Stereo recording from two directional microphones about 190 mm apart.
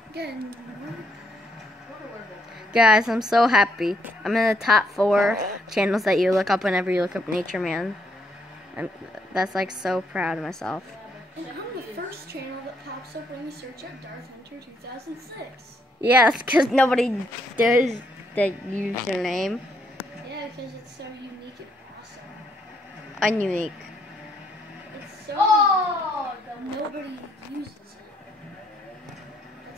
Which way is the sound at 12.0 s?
55° right (ahead or behind).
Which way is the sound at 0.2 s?
55° right (ahead or behind).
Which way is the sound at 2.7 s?
5° right (ahead or behind).